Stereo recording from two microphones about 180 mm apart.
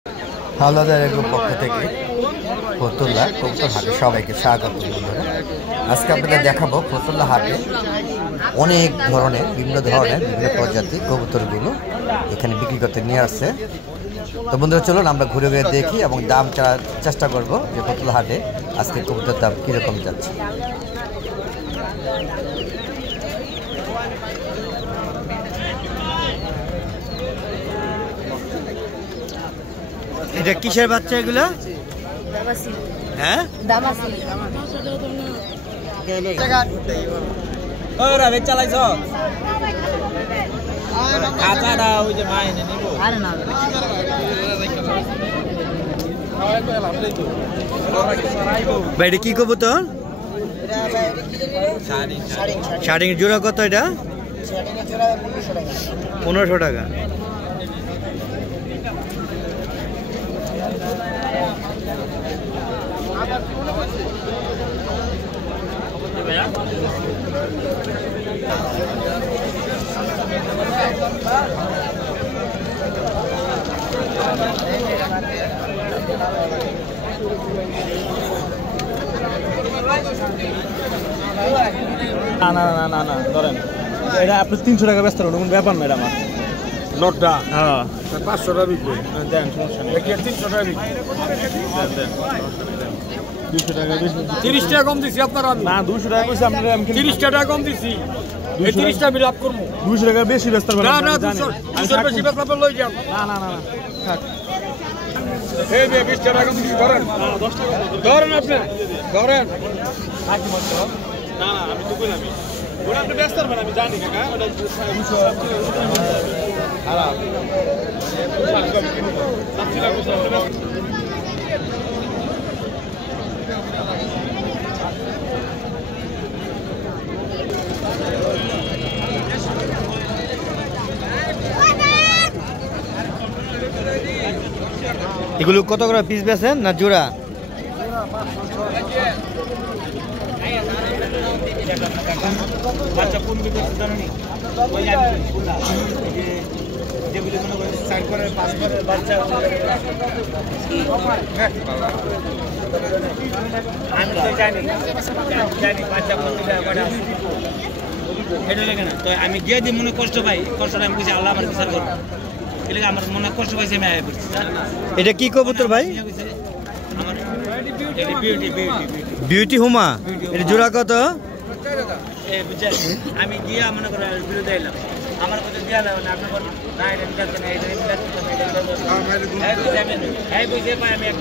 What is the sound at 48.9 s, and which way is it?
A man's voice, 10° right (ahead or behind).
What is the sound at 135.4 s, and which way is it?
Speech, 10° right (ahead or behind).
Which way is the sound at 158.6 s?
80° right.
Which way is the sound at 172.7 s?
75° right (ahead or behind).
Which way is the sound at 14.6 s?
30° left (ahead or behind).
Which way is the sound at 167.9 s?
50° right (ahead or behind).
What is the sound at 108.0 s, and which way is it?
Speech, 85° right.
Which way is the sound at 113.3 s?
40° right (ahead or behind).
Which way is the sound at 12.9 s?
30° left (ahead or behind).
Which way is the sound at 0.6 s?
35° left (ahead or behind).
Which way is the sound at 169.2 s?
Centre (ahead or behind).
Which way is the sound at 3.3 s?
85° right.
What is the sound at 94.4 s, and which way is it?
Speech, 10° right (ahead or behind).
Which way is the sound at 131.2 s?
75° right (ahead or behind).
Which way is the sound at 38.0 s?
20° right (ahead or behind).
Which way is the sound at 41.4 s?
15° right (ahead or behind).